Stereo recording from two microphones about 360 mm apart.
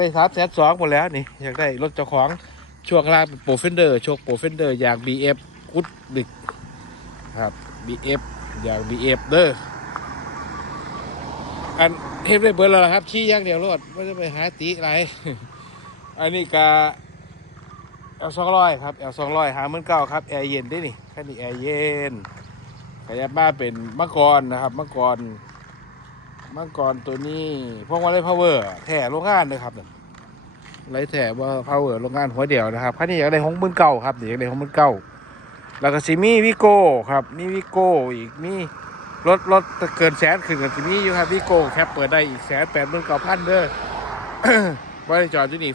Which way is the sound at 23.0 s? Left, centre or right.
Centre.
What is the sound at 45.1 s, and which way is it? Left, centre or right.
Speech, centre.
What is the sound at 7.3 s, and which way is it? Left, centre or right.
Speech, centre.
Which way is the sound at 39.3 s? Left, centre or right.
Centre.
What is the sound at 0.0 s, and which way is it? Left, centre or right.
Speech, centre.